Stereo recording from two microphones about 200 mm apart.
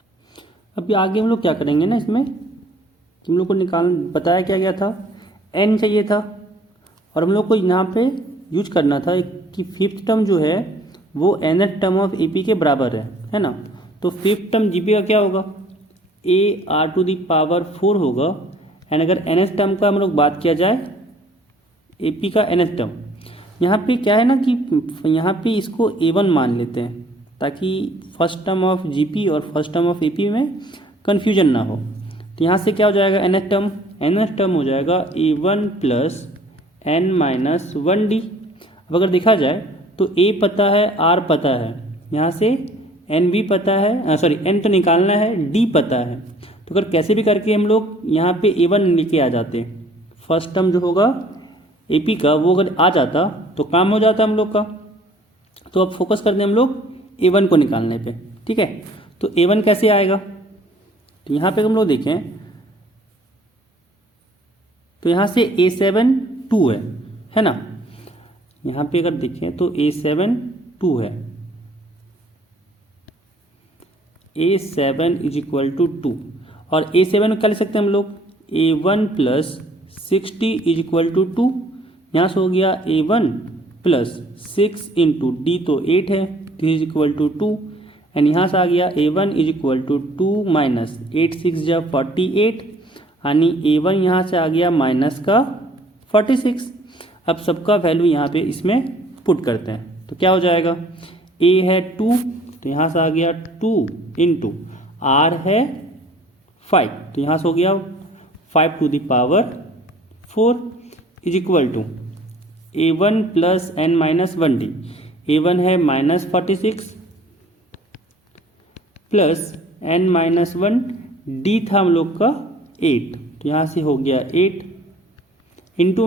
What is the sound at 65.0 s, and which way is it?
Speech, 25° left (ahead or behind).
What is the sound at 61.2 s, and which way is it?
A man's voice, 25° left (ahead or behind).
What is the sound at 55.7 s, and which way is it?
A man's voice, 25° left (ahead or behind).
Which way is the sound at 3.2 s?
20° left (ahead or behind).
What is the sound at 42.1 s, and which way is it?
A man's voice, 30° left (ahead or behind).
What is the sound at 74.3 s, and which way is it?
A man's voice, 30° left (ahead or behind).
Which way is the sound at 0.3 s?
25° left (ahead or behind).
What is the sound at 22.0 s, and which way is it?
Speech, 30° left (ahead or behind).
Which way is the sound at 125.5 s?
35° left (ahead or behind).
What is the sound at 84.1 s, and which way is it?
A man's voice, 25° left (ahead or behind).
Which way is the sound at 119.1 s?
35° left (ahead or behind).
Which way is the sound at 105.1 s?
35° left (ahead or behind).